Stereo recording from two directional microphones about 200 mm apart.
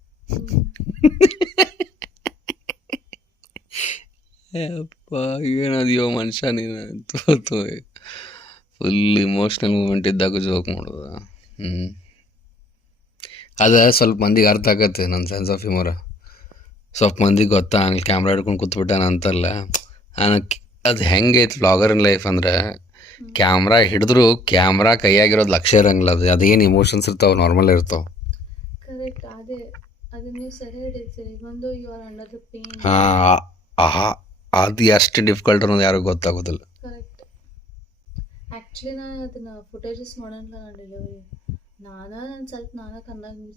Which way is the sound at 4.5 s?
30° left (ahead or behind).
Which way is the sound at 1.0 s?
35° left (ahead or behind).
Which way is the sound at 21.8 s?
20° left (ahead or behind).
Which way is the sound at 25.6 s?
40° left (ahead or behind).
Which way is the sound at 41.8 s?
25° left (ahead or behind).